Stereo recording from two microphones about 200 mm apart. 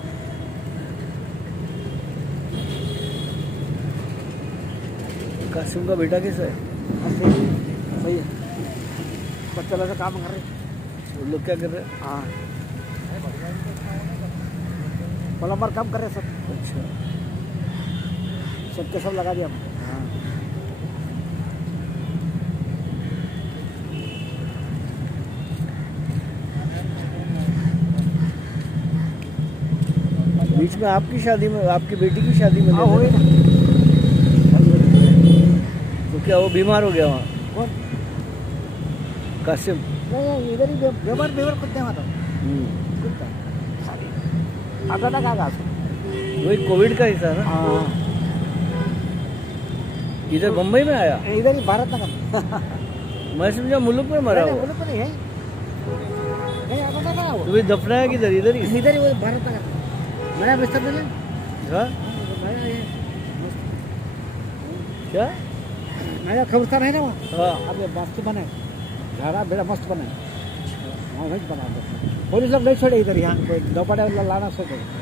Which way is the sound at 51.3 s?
15° left (ahead or behind).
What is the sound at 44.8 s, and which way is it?
Speech, 20° left (ahead or behind).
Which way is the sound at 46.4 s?
10° right (ahead or behind).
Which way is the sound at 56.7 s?
25° right (ahead or behind).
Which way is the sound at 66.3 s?
45° right (ahead or behind).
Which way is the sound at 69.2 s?
35° right (ahead or behind).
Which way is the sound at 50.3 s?
10° right (ahead or behind).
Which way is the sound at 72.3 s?
30° right (ahead or behind).